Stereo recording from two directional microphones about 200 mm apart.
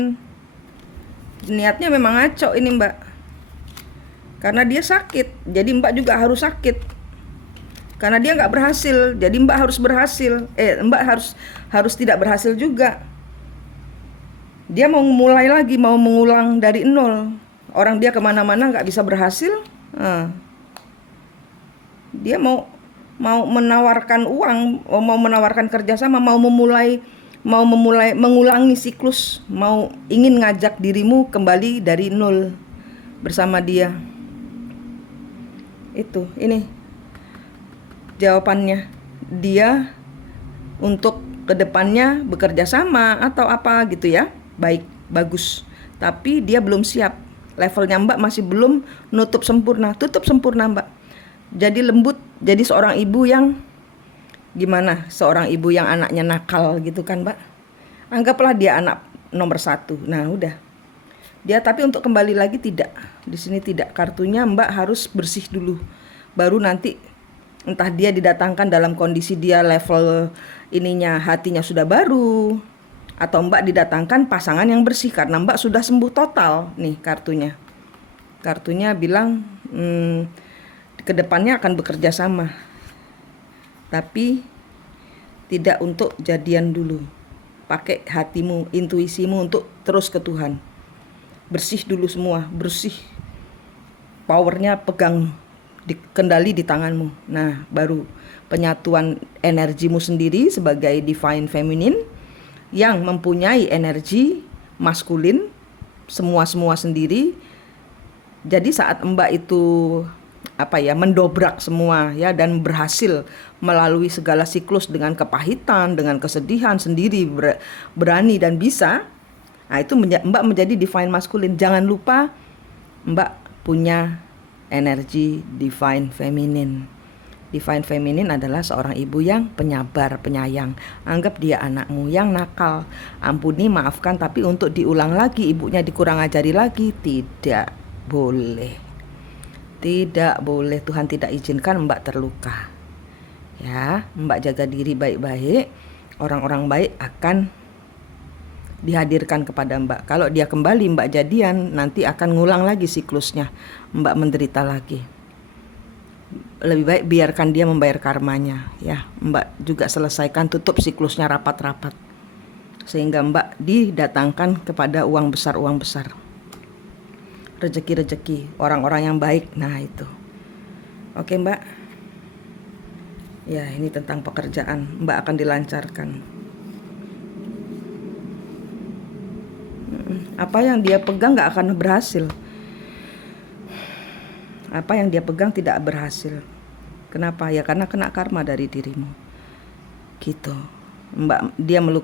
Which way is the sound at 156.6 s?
60° left (ahead or behind).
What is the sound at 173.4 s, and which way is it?
Speech, 50° left (ahead or behind).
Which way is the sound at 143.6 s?
55° left (ahead or behind).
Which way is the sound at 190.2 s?
55° left (ahead or behind).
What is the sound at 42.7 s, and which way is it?
Speech, 50° left (ahead or behind).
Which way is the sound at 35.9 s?
45° left (ahead or behind).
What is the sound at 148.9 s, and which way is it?
Speech, 55° left (ahead or behind).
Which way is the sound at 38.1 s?
50° left (ahead or behind).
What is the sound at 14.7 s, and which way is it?
Speech, 45° left (ahead or behind).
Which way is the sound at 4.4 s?
50° left (ahead or behind).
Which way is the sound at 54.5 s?
50° left (ahead or behind).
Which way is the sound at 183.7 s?
45° left (ahead or behind).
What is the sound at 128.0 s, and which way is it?
Speech, 50° left (ahead or behind).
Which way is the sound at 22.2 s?
45° left (ahead or behind).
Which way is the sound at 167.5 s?
55° left (ahead or behind).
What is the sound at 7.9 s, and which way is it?
Speech, 50° left (ahead or behind).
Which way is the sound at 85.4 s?
55° left (ahead or behind).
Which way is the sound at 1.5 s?
45° left (ahead or behind).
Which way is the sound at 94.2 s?
50° left (ahead or behind).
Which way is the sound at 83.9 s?
55° left (ahead or behind).